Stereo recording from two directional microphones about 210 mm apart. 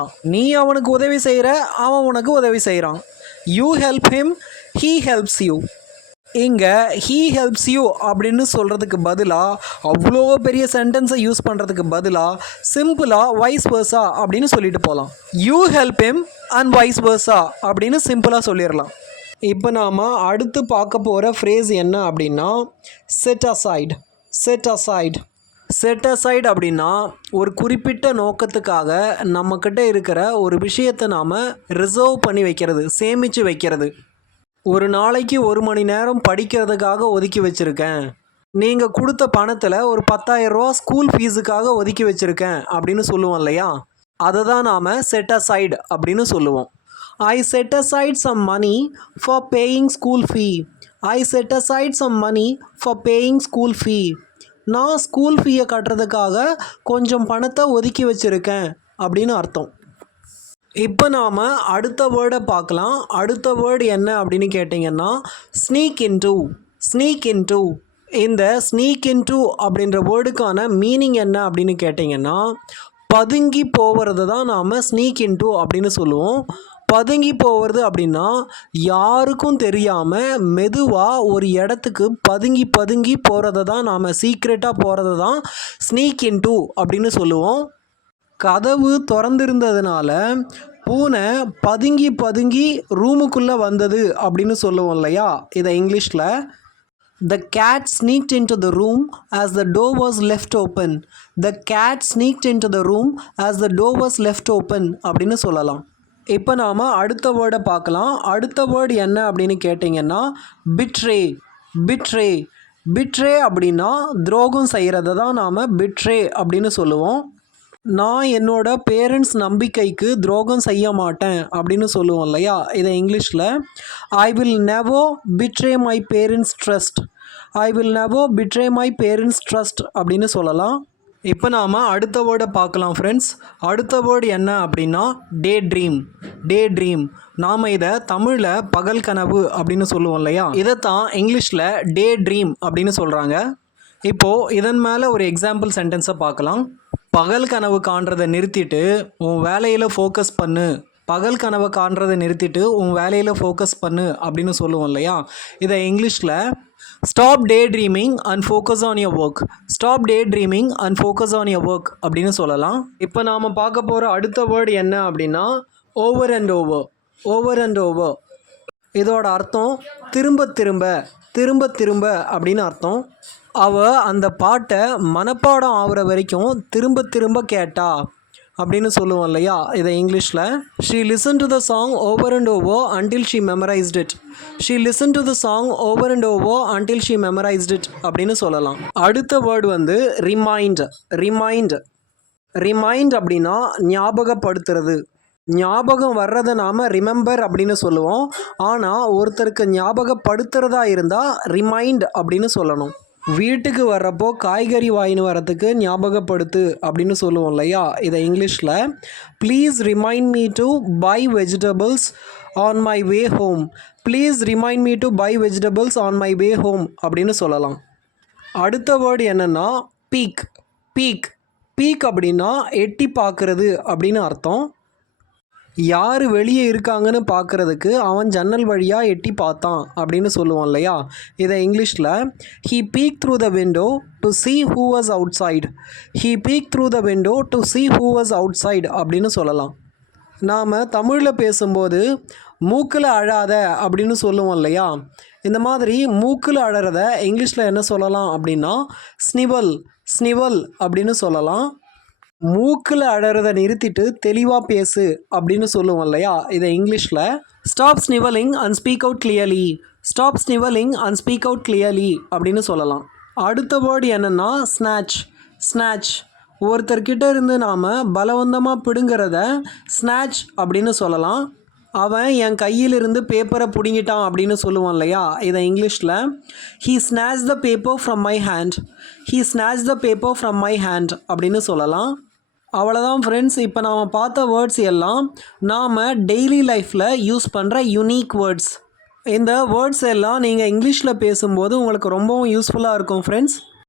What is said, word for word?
நீ அவனுக்கு உதவி செய்கிற, அவன் உனக்கு உதவி செய்கிறான். You help him, he helps you. இங்கே ஹீ ஹெல்ப்ஸ் யூ அப்படின்னு சொல்கிறதுக்கு பதிலாக, அவ்வளோ பெரிய சென்டென்ஸை யூஸ் பண்ணுறதுக்கு பதிலாக சிம்பிளாக வைஸ் வெர்சா அப்படின்னு சொல்லிட்டு போகலாம். You help him and vice Versa அப்படின்னு சிம்பிளாக சொல்லிடலாம். இப்போ நாம் அடுத்து பார்க்க போகிற ஃப்ரேஸ் என்ன அப்படின்னா set aside. Set aside set aside அப்படின்னா ஒரு குறிப்பிட்ட நோக்கத்துக்காக நம்மக்கிட்ட இருக்கிற ஒரு விஷயத்தை நாம் ரிசர்வ் பண்ணி வைக்கிறது, சேமித்து வைக்கிறது. ஒரு நாளைக்கு ஒரு மணி நேரம் படிக்கிறதுக்காக ஒதுக்கி வச்சுருக்கேன், நீங்கள் கொடுத்த பணத்தில் ஒரு பத்தாயிரம் ரூபா ஸ்கூல் ஃபீஸுக்காக ஒதுக்கி வச்சுருக்கேன் அப்படின்னு சொல்லுவோம் இல்லையா, அதை தான் நாம் செட் அசைட் அப்படின்னு சொல்லுவோம். I set aside some money for paying school fee. I set aside some money for paying school fee. நான் ஸ்கூல் ஃபீயை கட்டுறதுக்காக கொஞ்சம் பணத்தை ஒதுக்கி வச்சுருக்கேன் அப்படின்னு அர்த்தம். இப்போ நாம் அடுத்த வேர்டை பார்க்கலாம். அடுத்த வேர்டு என்ன அப்படின்னு கேட்டிங்கன்னா ஸ்னீக் இன்டு. Sneak into. இந்த ஸ்னீக் இன்டு அப்படின்ற வேர்டுக்கான மீனிங் என்ன அப்படின்னு கேட்டிங்கன்னா பதுங்கி போகிறது தான் நாம் ஸ்னீக் இன்டு அப்படின்னு சொல்லுவோம். பதுங்கி போகிறது அப்படின்னா யாருக்கும் தெரியாமல் மெதுவாக ஒரு இடத்துக்கு பதுங்கி பதுங்கி போகிறத தான் நாம் சீக்ரெட்டாக போகிறத தான் ஸ்னீக் இன்டு அப்படின்னு சொல்லுவோம். கதவு திறந்திருந்ததுனால பூனை பதுங்கி பதுங்கி ரூமுக்குள்ளே வந்தது அப்படின்னு சொல்லுவோம் இல்லையா, இதை இங்கிலீஷில் The cat sneaked into the room as the door was left open. The cat sneaked into the room as the door was left open அப்படின்னு சொல்லலாம். இப்போ நாம் அடுத்த வேர்டை பார்க்கலாம். அடுத்த வேர்டு என்ன அப்படின்னு கேட்டிங்கன்னா பிட்ரே. பிட்ரே பிட்ரே அப்படின்னா துரோகம் செய்கிறத தான் நாம் பிட்ரே அப்படின்னு சொல்லுவோம். நான் என்னோட பேரண்ட்ஸ் நம்பிக்கைக்கு துரோகம் செய்ய மாட்டேன் அப்படின்னு சொல்லுவோம் இல்லையா, இதை இங்கிலீஷில் I will never betray my parents trust. I will never betray my parents trust அப்படின்னு சொல்லலாம். இப்போ நாம் அடுத்த வேர்டை பார்க்கலாம் ஃப்ரெண்ட்ஸ். அடுத்த வேர்டு என்ன அப்படின்னா டே ட்ரீம். டே ட்ரீம் நாம் இதை தமிழில் பகல் கனவு அப்படின்னு சொல்லுவோம் இல்லையா, இதைத்தான் இங்கிலீஷில் டே ட்ரீம் அப்படின்னு சொல்கிறாங்க. இப்போது இதன் மேலே ஒரு எக்ஸாம்பிள் சென்டென்ஸை பார்க்கலாம். பகல் கனவு காண்றதை நிறுத்திட்டு உன் வேலையில் ஃபோக்கஸ் பண்ணு. பகல் கனவை காண்றதை நிறுத்திட்டு உன் வேலையில் ஃபோக்கஸ் பண்ணு அப்படின்னு சொல்லுவோம் இல்லையா, இதை இங்கிலீஷில் stop day dreaming and focus on your work. Stop day dreaming and focus on your work அப்படின்னு சொல்லலாம். இப்போ நாம் பார்க்க போகிற அடுத்த வேர்டு என்ன அப்படின்னா over and over. Over and over இதோட அர்த்தம் திரும்ப திரும்ப திரும்ப திரும்ப அப்படின்னு அர்த்தம். அவள் அந்த பாட்டை மனப்பாடம் ஆகிற வரைக்கும் திரும்ப திரும்ப கேட்டா அப்படின்னு சொல்லுவோம் இல்லையா, இதை இங்கிலீஷில் she listen to the song over and over until she மெமரைஸ்ட் it. She listen to the song over and over until she மெமரைஸ்ட் it அப்படின்னு சொல்லலாம். அடுத்த வேர்டு வந்து ரிமைண்ட். ரிமைண்ட் ரிமைண்ட் அப்படின்னா ஞாபகப்படுத்துறது. ஞாபகம் வர்றதை நாம் ரிமெம்பர் அப்படின்னு சொல்லுவோம். ஆனால் ஒருத்தருக்கு ஞாபகப்படுத்துகிறதா இருந்தால் ரிமைண்ட் அப்படின்னு சொல்லணும். வீட்டுக்கு வர்றப்போ காய்கறி வாங்கின்னு வரத்துக்கு ஞாபகப்படுத்து அப்படின்னு சொல்லுவோம் இல்லையா, இதை இங்கிலீஷில் please remind me to by vegetables on my way home. Please remind me to by vegetables on my way home அப்படின்னு சொல்லலாம். அடுத்த வேர்டு என்னென்னா பீக். பீக் பீக் அப்படின்னா எட்டி பார்க்குறது அப்படின்னு அர்த்தம். யார் வெளியே இருக்காங்கன்னு பார்க்குறதுக்கு அவன் ஜன்னல் வழியாக எட்டி பார்த்தான் அப்படின்னு சொல்லுவான் இல்லையா, இதை இங்கிலீஷில் he peak through the window to see who was outside. He peak through the window to see who was outside அப்படின்னு சொல்லலாம். நாம் தமிழில் பேசும்போது மூக்கில் அழாத அப்படின்னு சொல்லுவோம் இல்லையா, இந்த மாதிரி மூக்கில் அழறத இங்கிலீஷில் என்ன சொல்லலாம் அப்படின்னா ஸ்னிவல். ஸ்னிவல் அப்படின்னு சொல்லலாம். மூக்கில் அழறதை நிறுத்திட்டு தெளிவாக பேசு அப்படின்னு சொல்லுவோம் இல்லையா, இதை இங்கிலீஷில் stop ஸ்னிவலிங் and speak out clearly. Stop ஸ்னிவலிங் and speak out clearly அப்படின்னு சொல்லலாம். அடுத்த வேர்டு என்னென்னா ஸ்நாச். ஸ்நாச் ஒருத்தர்கிட்ட இருந்து நாம் பலவந்தமாக பிடுங்கிறத ஸ்நாச் அப்படின்னு சொல்லலாம். அவன் என் கையிலிருந்து பேப்பரை பிடுங்கிட்டான் அப்படின்னு சொல்லுவான் இல்லையா, இதை இங்கிலீஷில் he snatch the paper from my hand. He snatch the paper from my hand அப்படின்னு சொல்லலாம். அவ்வளோதான் ஃப்ரெண்ட்ஸ். இப்போ நாம் பார்த்த வேர்ட்ஸ் எல்லாம் நாம் டெய்லி லைஃப்பில் யூஸ் பண்ணுற யூனிக் வேர்ட்ஸ். இந்த வேர்ட்ஸ் எல்லாம் நீங்கள் இங்கிலீஷில் பேசும்போது உங்களுக்கு ரொம்பவும் யூஸ்ஃபுல்லாக இருக்கும் ஃப்ரெண்ட்ஸ்.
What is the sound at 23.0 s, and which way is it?
Speech, 40° left (ahead or behind).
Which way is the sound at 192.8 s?
35° left (ahead or behind).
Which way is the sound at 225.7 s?
40° left (ahead or behind).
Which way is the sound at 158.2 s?
45° left (ahead or behind).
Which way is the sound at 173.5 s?
45° left (ahead or behind).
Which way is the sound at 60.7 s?
45° left (ahead or behind).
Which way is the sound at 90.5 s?
40° left (ahead or behind).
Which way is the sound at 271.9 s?
35° left (ahead or behind).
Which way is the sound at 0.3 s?
45° left (ahead or behind).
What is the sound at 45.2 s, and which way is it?
Speech, 45° left (ahead or behind).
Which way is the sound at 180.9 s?
55° left (ahead or behind).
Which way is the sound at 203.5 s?
35° left (ahead or behind).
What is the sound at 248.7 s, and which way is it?
Speech, 35° left (ahead or behind).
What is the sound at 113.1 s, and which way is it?
A man's voice, 40° left (ahead or behind).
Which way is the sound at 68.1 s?
45° left (ahead or behind).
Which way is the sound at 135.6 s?
40° left (ahead or behind).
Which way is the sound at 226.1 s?
35° left (ahead or behind).